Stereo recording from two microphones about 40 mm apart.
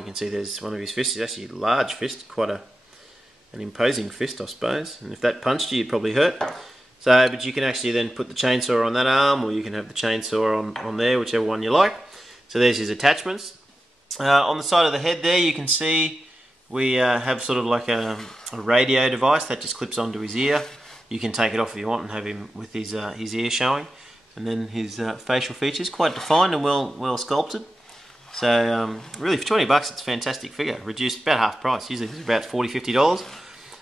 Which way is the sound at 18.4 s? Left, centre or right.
Centre.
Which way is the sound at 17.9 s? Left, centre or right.
Centre.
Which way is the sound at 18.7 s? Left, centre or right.
Centre.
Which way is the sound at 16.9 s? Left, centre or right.
Centre.